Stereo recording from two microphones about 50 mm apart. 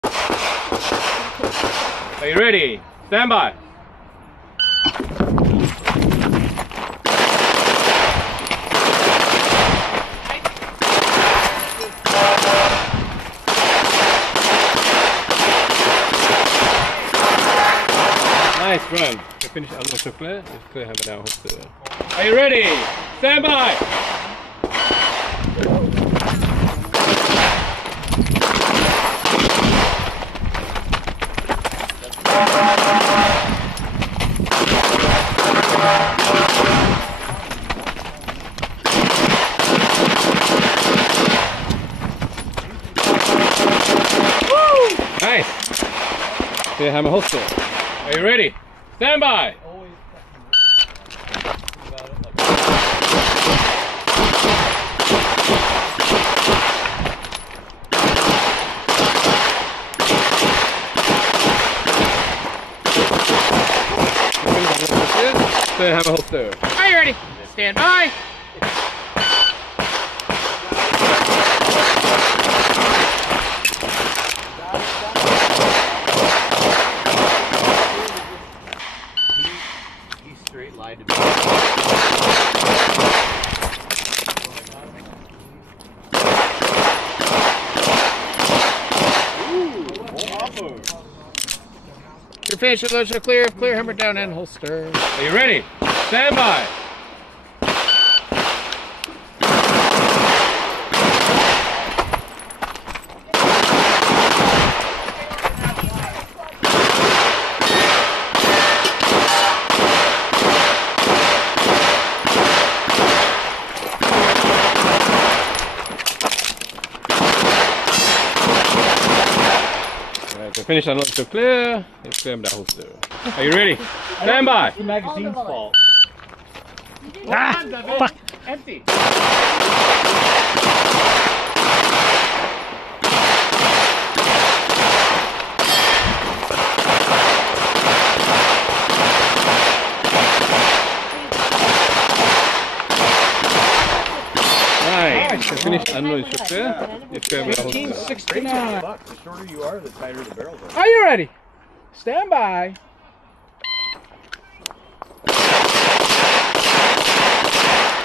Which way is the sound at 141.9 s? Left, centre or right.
Centre.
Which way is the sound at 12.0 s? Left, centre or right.
Centre.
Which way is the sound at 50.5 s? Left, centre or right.
Left.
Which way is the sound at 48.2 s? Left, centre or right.
Left.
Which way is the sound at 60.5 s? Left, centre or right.
Left.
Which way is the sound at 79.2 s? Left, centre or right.
Left.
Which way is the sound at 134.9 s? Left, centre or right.
Centre.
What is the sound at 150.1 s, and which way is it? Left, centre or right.
Speech, centre.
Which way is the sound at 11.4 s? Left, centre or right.
Centre.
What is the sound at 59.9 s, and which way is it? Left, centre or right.
Gunshot, centre.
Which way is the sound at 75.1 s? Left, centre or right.
Centre.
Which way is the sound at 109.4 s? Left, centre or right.
Centre.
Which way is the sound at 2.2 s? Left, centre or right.
Right.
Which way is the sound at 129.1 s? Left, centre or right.
Centre.